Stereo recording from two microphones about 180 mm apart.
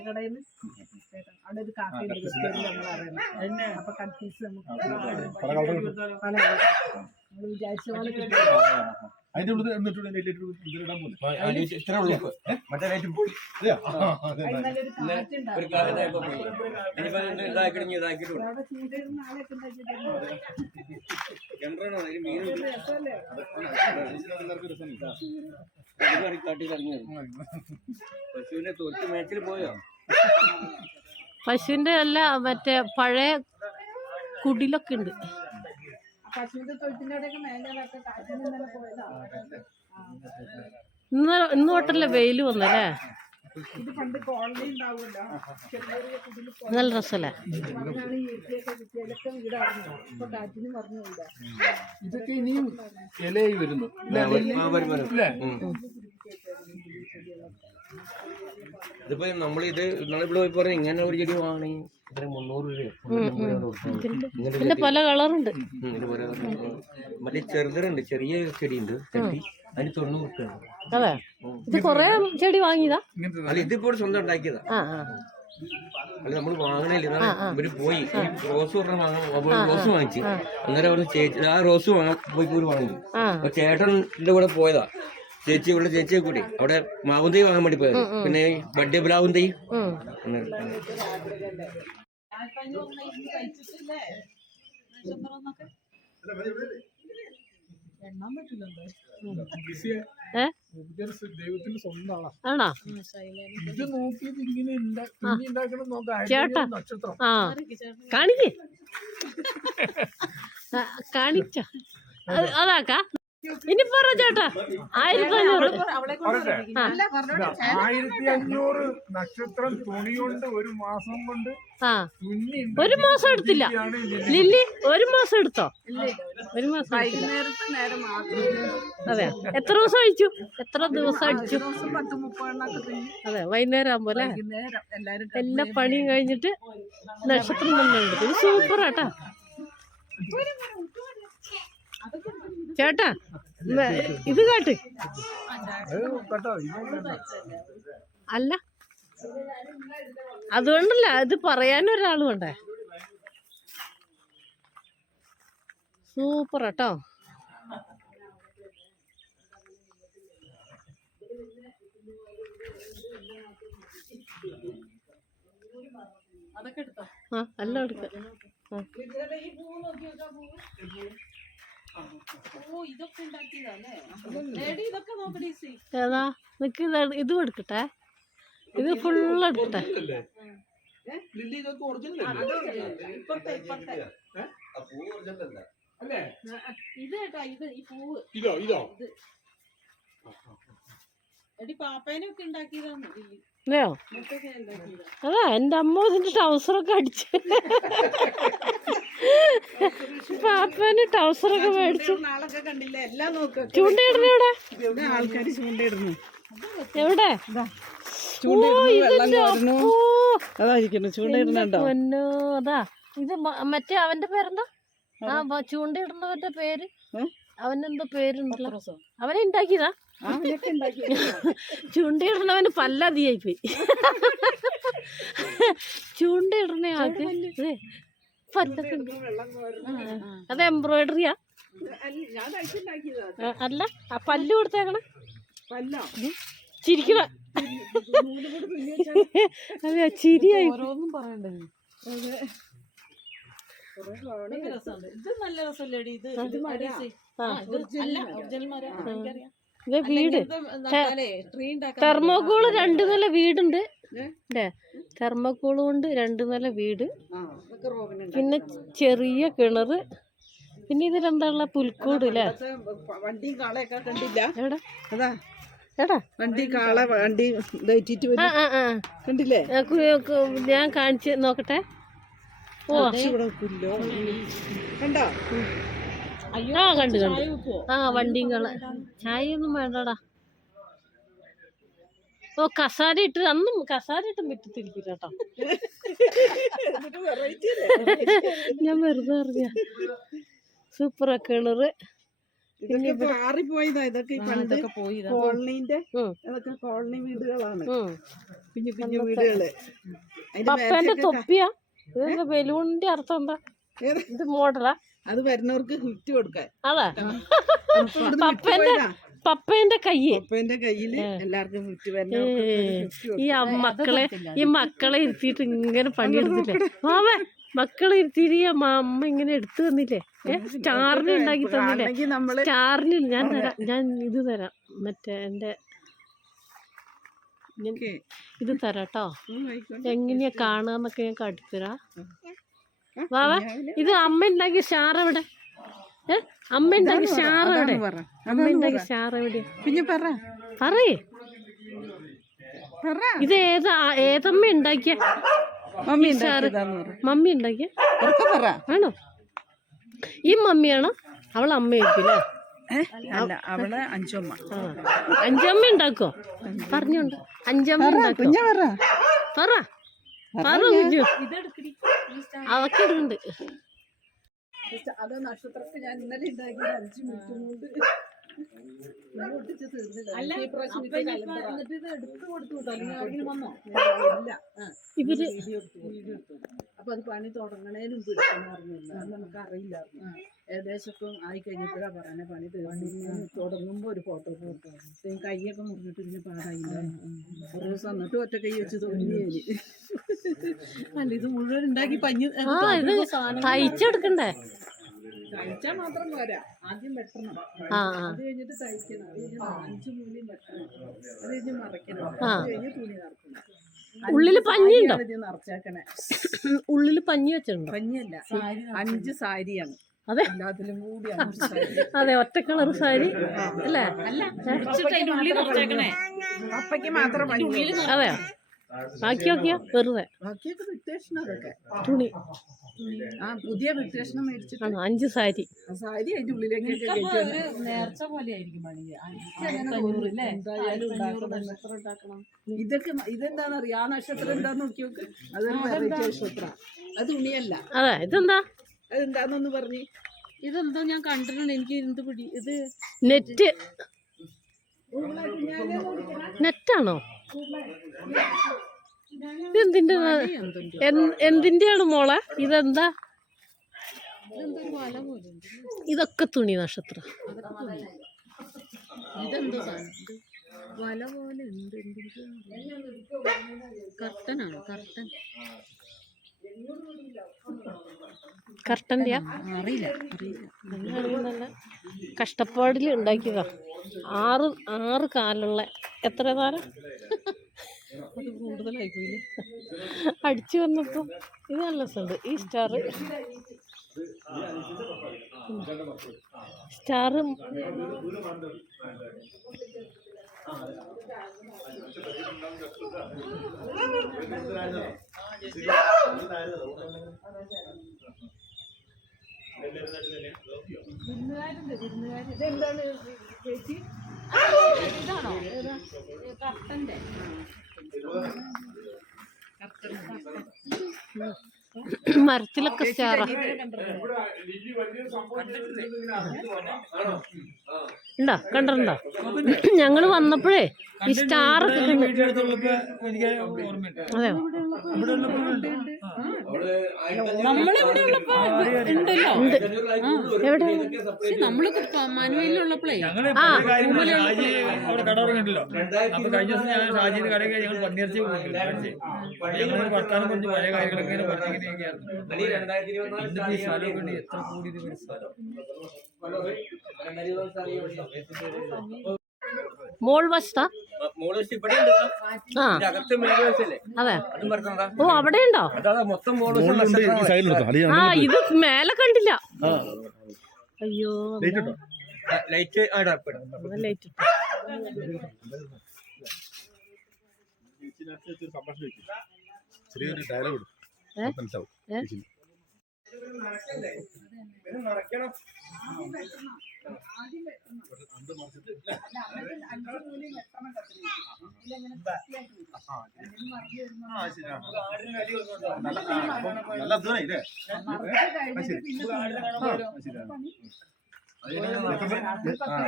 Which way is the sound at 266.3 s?
60° left (ahead or behind).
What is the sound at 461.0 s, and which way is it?
Speech, 65° left (ahead or behind).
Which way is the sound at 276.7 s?
Centre (ahead or behind).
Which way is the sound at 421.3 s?
15° left (ahead or behind).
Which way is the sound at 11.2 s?
40° right (ahead or behind).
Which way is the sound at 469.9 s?
Centre (ahead or behind).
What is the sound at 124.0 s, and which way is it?
A woman's voice, 20° left (ahead or behind).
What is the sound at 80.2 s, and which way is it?
A man's voice, 65° left (ahead or behind).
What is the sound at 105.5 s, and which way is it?
Speech, 20° left (ahead or behind).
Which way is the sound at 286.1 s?
35° left (ahead or behind).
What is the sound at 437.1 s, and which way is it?
Speech, 70° left (ahead or behind).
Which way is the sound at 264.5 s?
Centre (ahead or behind).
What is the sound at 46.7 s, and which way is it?
A woman's voice, centre (ahead or behind).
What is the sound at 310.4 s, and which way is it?
Speech, 65° left (ahead or behind).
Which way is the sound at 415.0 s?
45° right (ahead or behind).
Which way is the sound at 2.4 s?
20° right (ahead or behind).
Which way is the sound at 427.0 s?
25° right (ahead or behind).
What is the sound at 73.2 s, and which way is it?
A man's voice, 60° left (ahead or behind).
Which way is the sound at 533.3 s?
45° right (ahead or behind).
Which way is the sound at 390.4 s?
50° left (ahead or behind).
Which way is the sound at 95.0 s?
55° left (ahead or behind).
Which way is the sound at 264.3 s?
40° left (ahead or behind).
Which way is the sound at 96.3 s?
65° left (ahead or behind).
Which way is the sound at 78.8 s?
75° left (ahead or behind).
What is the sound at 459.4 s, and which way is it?
Speech, 60° left (ahead or behind).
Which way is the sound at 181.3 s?
45° left (ahead or behind).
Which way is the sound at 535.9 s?
20° right (ahead or behind).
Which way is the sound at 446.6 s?
5° left (ahead or behind).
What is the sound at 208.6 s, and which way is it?
A woman's voice, centre (ahead or behind).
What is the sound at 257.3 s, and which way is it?
Speech, 40° left (ahead or behind).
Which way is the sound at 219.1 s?
15° right (ahead or behind).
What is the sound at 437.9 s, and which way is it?
A woman's voice, centre (ahead or behind).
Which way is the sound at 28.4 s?
Centre (ahead or behind).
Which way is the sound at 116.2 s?
15° left (ahead or behind).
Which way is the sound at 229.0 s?
45° right (ahead or behind).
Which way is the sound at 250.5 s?
55° left (ahead or behind).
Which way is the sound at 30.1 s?
70° right (ahead or behind).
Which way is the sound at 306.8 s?
Centre (ahead or behind).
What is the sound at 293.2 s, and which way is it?
Speech, 55° left (ahead or behind).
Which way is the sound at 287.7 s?
5° right (ahead or behind).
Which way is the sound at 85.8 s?
75° left (ahead or behind).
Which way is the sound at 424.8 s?
5° left (ahead or behind).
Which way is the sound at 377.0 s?
60° left (ahead or behind).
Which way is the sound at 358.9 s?
40° left (ahead or behind).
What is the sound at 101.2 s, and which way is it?
Speech, 55° left (ahead or behind).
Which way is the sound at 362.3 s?
Centre (ahead or behind).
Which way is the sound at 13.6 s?
40° right (ahead or behind).